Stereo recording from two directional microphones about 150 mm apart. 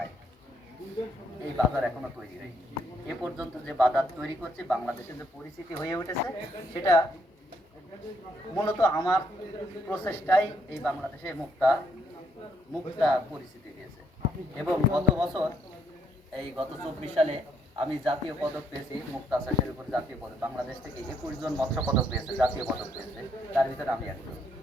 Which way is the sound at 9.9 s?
15° left (ahead or behind).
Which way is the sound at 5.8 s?
20° left (ahead or behind).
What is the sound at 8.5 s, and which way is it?
A man's voice, 25° left (ahead or behind).